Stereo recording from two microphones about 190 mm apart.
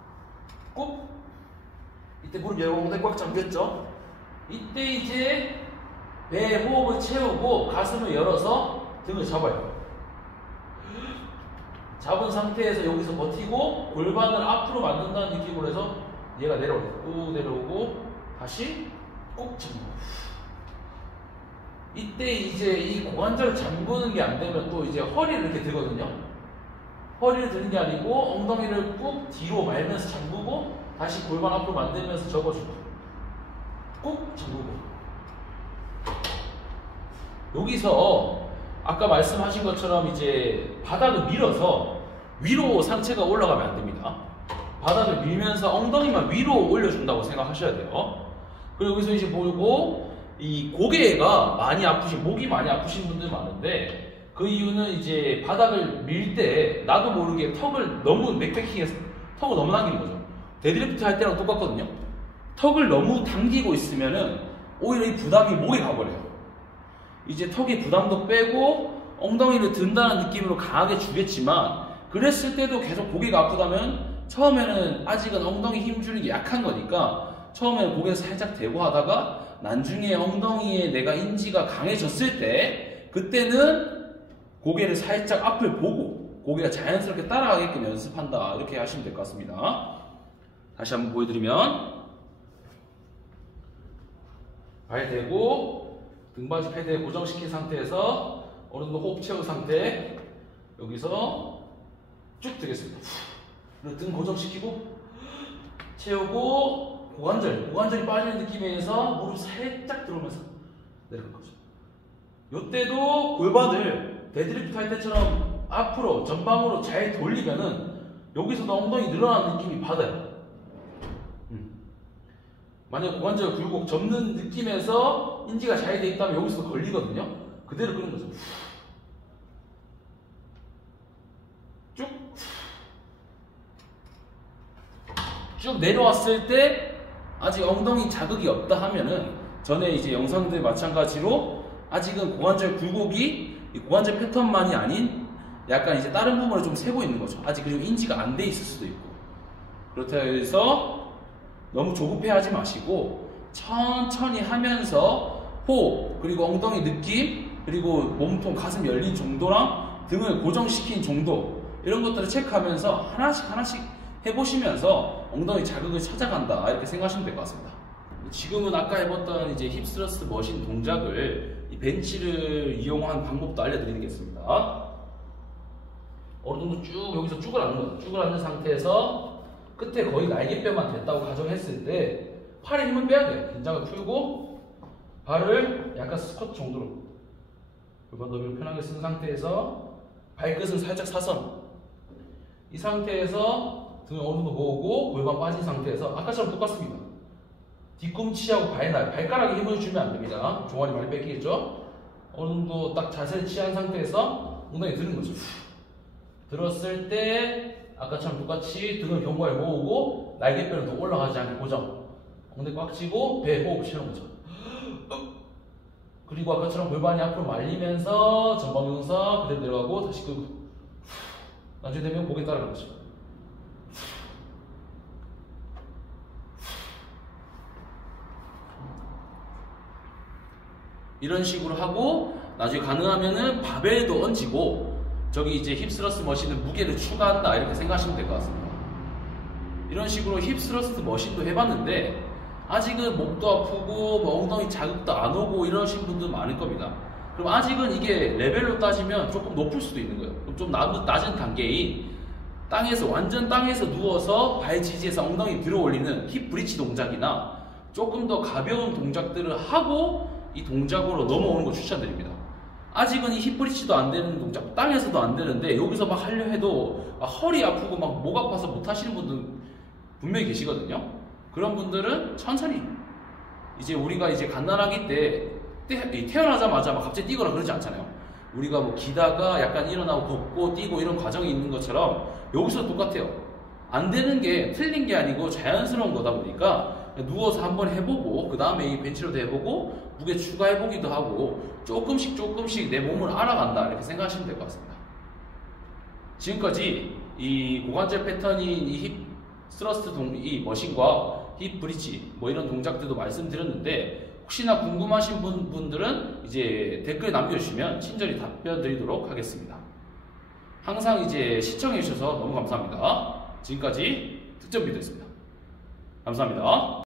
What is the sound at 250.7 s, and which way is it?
A man's voice, 5° right (ahead or behind).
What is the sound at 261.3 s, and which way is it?
A man's voice, centre (ahead or behind).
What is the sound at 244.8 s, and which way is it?
A man's voice, 10° right (ahead or behind).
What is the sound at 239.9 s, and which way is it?
A man's voice, 5° right (ahead or behind).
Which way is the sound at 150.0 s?
15° right (ahead or behind).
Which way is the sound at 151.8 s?
10° right (ahead or behind).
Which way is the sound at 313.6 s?
10° right (ahead or behind).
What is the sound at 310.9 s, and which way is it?
A man's voice, 5° right (ahead or behind).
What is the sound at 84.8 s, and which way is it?
A man's voice, 10° right (ahead or behind).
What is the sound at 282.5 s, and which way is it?
A man's voice, 10° right (ahead or behind).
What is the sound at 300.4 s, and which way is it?
A man's voice, 5° right (ahead or behind).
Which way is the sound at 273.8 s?
5° right (ahead or behind).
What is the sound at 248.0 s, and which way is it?
Speech, 5° right (ahead or behind).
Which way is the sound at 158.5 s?
15° right (ahead or behind).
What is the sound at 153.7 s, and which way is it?
A man's voice, 15° right (ahead or behind).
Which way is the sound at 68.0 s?
10° right (ahead or behind).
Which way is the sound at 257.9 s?
5° right (ahead or behind).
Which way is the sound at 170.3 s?
10° right (ahead or behind).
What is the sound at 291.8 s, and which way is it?
A man's voice, 5° right (ahead or behind).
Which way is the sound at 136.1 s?
15° right (ahead or behind).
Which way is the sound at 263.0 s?
10° right (ahead or behind).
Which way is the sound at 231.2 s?
10° right (ahead or behind).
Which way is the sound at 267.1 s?
5° right (ahead or behind).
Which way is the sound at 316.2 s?
10° right (ahead or behind).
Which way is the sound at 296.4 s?
5° right (ahead or behind).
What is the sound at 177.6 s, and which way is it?
A man's voice, centre (ahead or behind).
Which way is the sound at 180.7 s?
5° right (ahead or behind).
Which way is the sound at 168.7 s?
10° right (ahead or behind).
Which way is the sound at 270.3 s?
5° right (ahead or behind).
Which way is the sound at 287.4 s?
10° right (ahead or behind).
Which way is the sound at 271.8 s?
5° right (ahead or behind).